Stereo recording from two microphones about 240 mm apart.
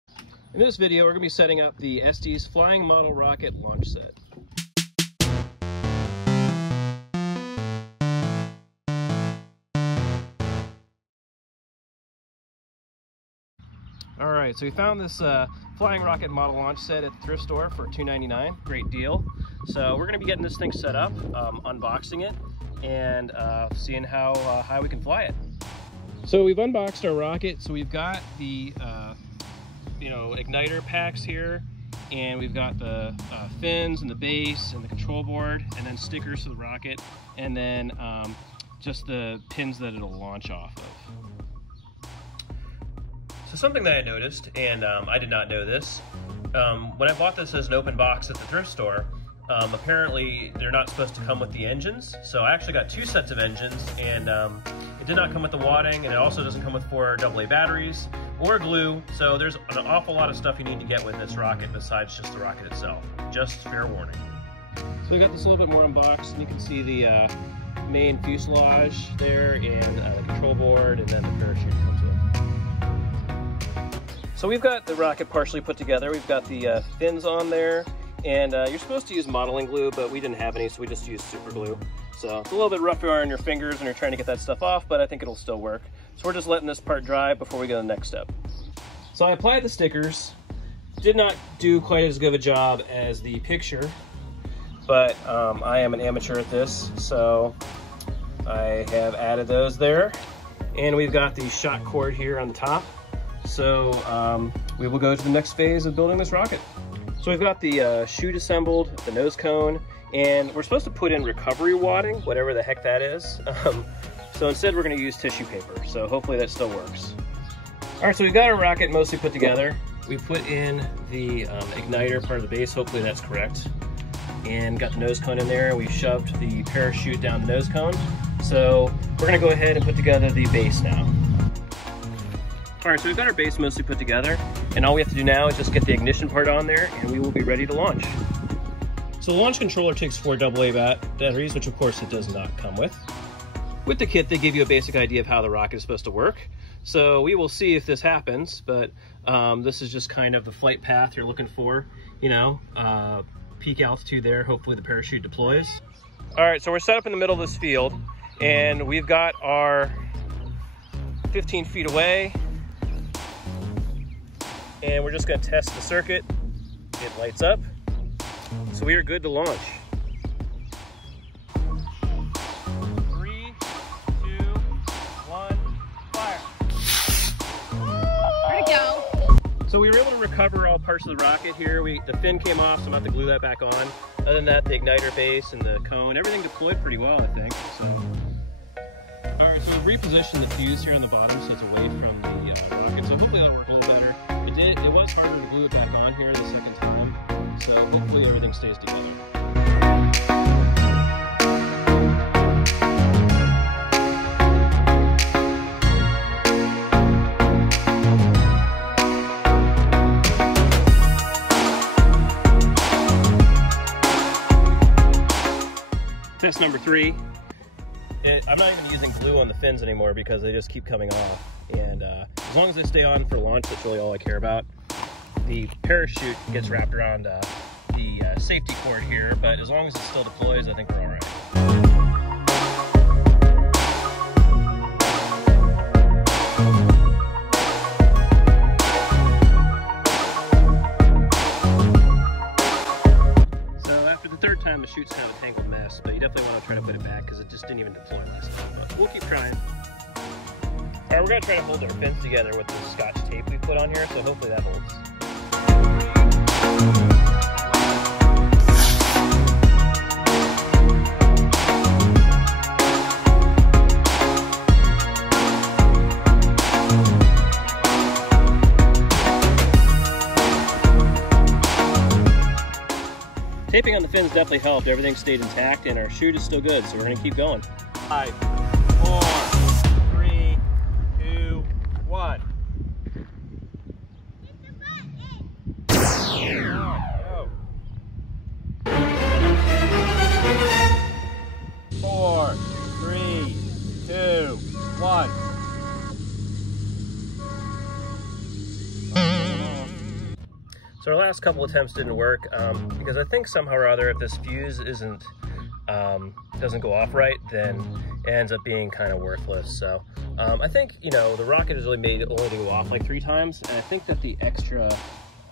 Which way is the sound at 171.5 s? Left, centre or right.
Centre.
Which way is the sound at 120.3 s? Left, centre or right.
Centre.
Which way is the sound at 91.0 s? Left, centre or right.
Centre.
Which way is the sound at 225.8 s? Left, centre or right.
Centre.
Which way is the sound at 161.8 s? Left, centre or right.
Centre.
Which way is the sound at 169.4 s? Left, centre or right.
Centre.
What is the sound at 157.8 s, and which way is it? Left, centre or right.
Speech, centre.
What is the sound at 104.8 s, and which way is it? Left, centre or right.
Speech, centre.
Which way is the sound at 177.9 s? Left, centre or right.
Centre.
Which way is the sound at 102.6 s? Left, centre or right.
Centre.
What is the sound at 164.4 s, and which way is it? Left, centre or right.
Whip, centre.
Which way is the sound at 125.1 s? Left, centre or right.
Centre.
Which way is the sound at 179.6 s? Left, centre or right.
Centre.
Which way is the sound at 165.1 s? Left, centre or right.
Centre.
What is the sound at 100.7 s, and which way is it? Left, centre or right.
Speech, centre.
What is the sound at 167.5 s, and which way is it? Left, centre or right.
Music, centre.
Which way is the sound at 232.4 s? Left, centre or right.
Centre.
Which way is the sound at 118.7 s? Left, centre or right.
Centre.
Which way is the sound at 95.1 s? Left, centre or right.
Centre.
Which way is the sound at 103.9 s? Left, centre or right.
Centre.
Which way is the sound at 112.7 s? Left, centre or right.
Centre.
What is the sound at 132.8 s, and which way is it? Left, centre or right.
Speech, centre.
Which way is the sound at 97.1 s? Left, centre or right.
Centre.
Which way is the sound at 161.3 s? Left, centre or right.
Centre.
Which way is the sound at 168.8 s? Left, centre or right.
Centre.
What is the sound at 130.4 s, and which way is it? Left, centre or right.
Speech, centre.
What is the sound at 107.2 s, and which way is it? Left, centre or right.
Speech, centre.